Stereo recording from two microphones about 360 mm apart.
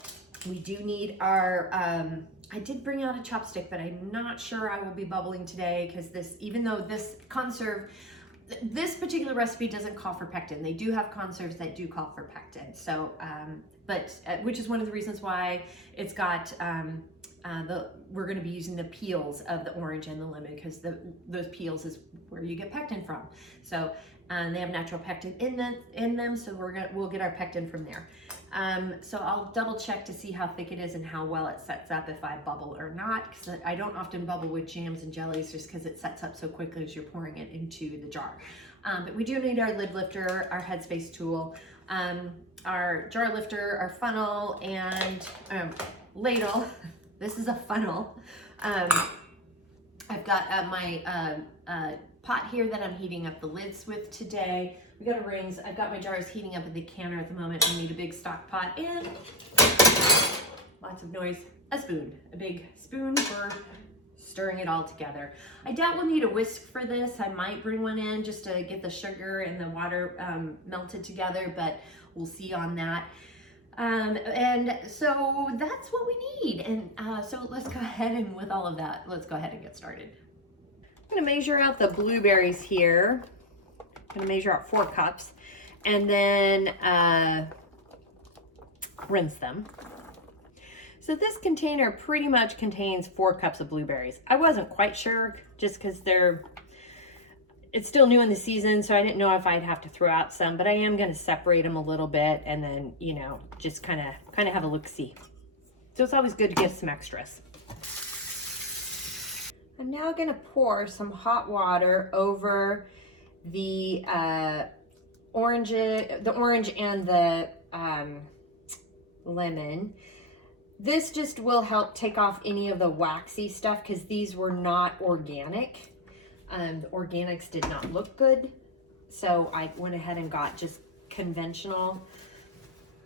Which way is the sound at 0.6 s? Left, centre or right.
Centre.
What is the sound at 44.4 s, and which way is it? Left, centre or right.
A woman's voice, centre.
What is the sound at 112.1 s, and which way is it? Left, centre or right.
Speech, centre.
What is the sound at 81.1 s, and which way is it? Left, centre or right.
Speech, left.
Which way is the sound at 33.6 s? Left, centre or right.
Centre.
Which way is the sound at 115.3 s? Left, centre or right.
Centre.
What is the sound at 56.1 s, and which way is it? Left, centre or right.
A woman's voice, centre.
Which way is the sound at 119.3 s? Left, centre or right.
Centre.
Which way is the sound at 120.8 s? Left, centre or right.
Centre.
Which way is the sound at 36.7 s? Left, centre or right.
Centre.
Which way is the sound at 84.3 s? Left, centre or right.
Left.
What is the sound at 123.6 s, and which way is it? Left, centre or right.
Speech, centre.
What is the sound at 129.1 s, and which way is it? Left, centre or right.
Speech, centre.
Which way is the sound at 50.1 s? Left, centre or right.
Centre.